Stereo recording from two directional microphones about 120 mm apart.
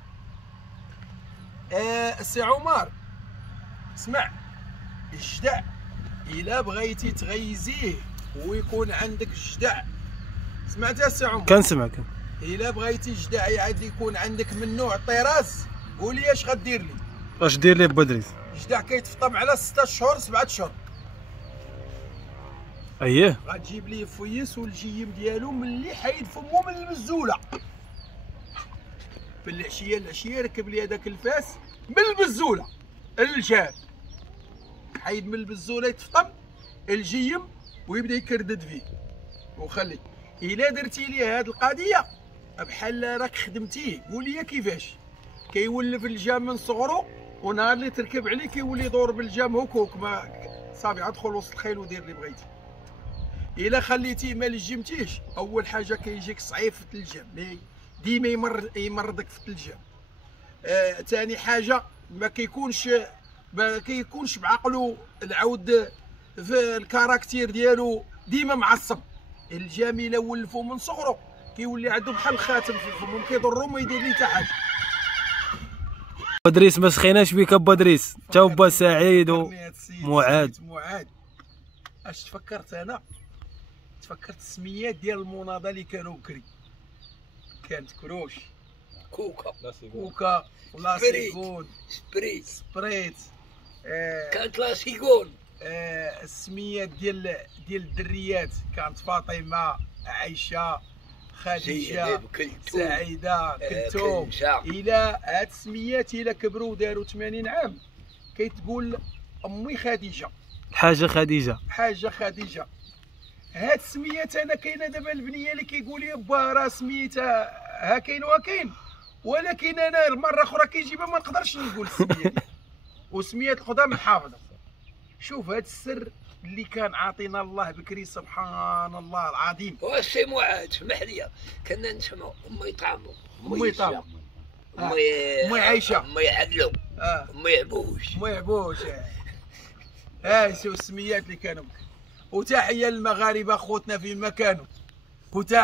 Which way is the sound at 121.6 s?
20° left (ahead or behind).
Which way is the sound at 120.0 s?
5° left (ahead or behind).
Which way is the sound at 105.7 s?
10° left (ahead or behind).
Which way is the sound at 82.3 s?
5° left (ahead or behind).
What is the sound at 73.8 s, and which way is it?
Speech, 60° right (ahead or behind).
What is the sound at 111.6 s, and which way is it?
A man's voice, 5° left (ahead or behind).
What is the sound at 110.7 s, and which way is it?
Speech, 20° left (ahead or behind).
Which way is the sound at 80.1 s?
10° left (ahead or behind).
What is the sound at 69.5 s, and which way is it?
A man's voice, 15° left (ahead or behind).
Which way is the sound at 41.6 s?
15° left (ahead or behind).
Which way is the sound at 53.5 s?
15° left (ahead or behind).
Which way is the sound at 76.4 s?
5° left (ahead or behind).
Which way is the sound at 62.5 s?
15° left (ahead or behind).